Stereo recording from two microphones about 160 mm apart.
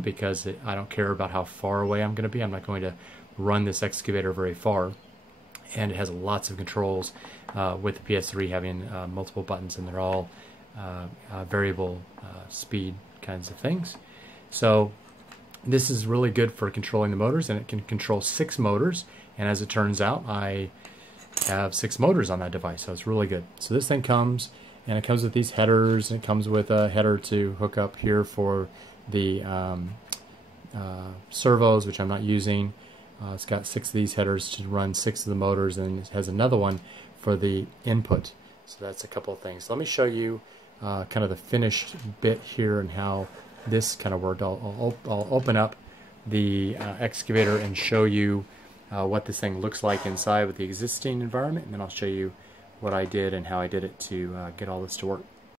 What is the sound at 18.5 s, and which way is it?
Speech, 10° right (ahead or behind).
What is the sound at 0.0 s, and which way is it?
Speech, 10° right (ahead or behind).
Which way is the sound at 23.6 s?
30° right (ahead or behind).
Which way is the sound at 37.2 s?
25° right (ahead or behind).